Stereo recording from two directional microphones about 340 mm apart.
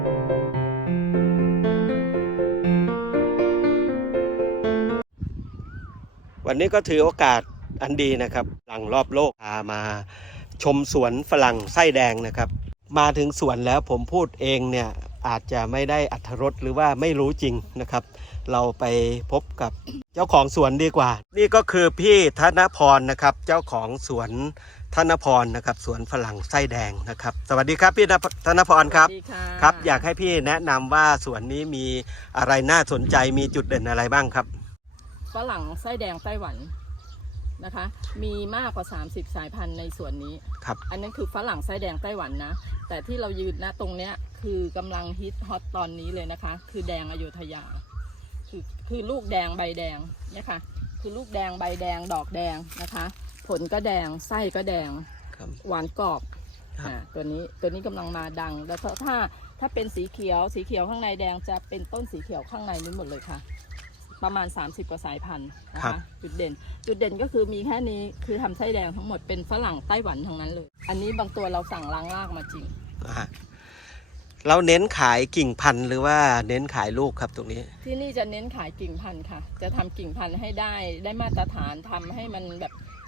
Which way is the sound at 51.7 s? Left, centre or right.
Centre.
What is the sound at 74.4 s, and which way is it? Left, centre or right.
Speech, centre.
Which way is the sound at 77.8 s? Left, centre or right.
Centre.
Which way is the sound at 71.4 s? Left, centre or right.
Centre.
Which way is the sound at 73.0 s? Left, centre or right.
Centre.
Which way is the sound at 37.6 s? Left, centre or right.
Centre.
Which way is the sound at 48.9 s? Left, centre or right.
Centre.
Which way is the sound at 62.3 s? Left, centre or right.
Centre.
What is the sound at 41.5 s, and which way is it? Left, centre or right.
Speech, centre.